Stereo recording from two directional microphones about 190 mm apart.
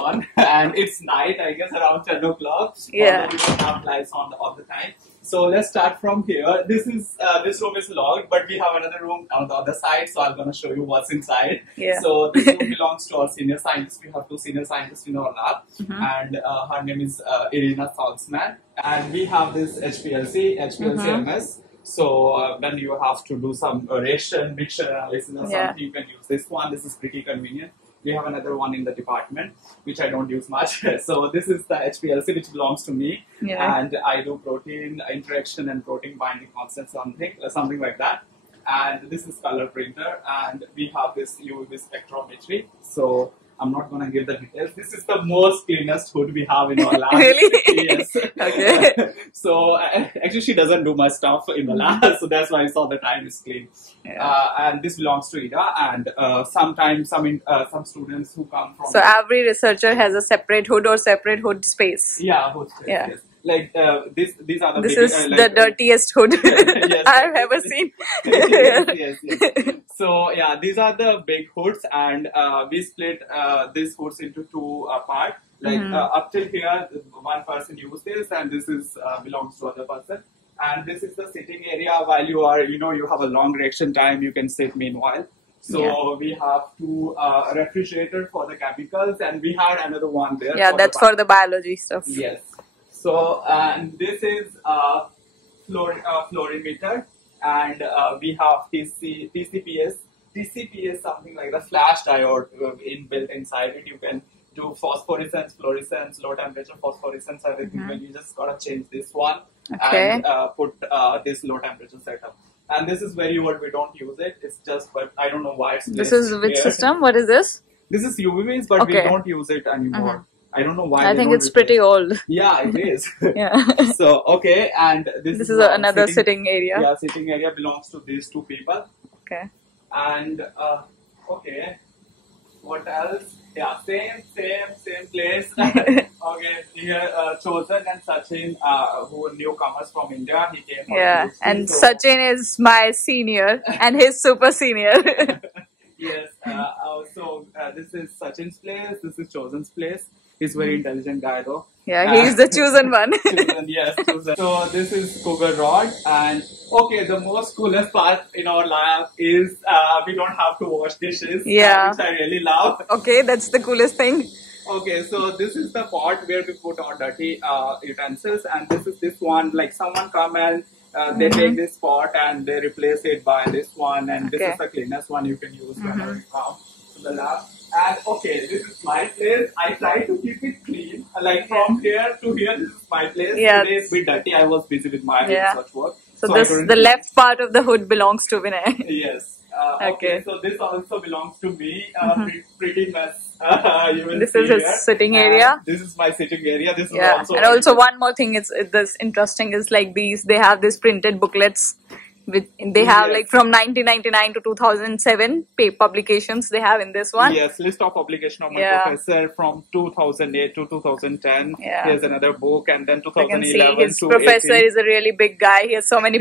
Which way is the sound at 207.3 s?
45° left (ahead or behind).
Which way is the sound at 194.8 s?
15° left (ahead or behind).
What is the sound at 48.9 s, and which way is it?
Speech, 40° right (ahead or behind).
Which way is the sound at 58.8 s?
10° left (ahead or behind).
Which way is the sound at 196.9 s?
15° left (ahead or behind).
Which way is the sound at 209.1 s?
50° left (ahead or behind).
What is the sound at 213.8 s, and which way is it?
A woman's voice, 5° left (ahead or behind).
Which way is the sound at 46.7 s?
15° left (ahead or behind).